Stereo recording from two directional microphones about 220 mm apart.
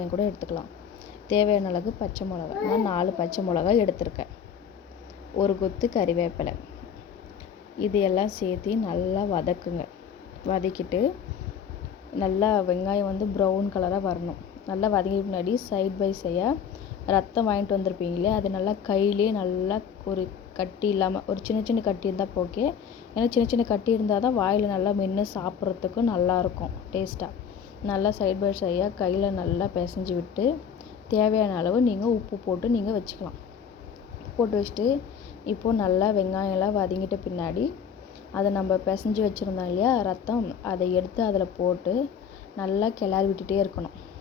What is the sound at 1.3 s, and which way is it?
A woman's voice, 20° left (ahead or behind).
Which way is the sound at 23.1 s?
10° left (ahead or behind).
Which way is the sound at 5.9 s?
30° left (ahead or behind).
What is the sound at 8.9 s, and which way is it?
A woman's voice, 20° left (ahead or behind).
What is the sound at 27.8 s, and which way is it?
A woman's voice, 15° left (ahead or behind).